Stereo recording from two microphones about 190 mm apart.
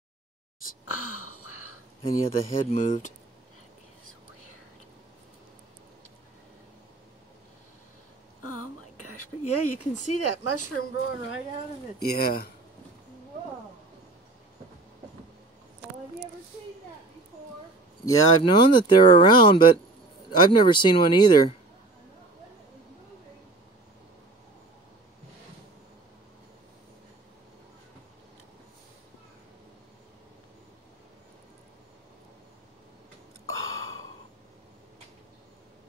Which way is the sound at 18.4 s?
25° left (ahead or behind).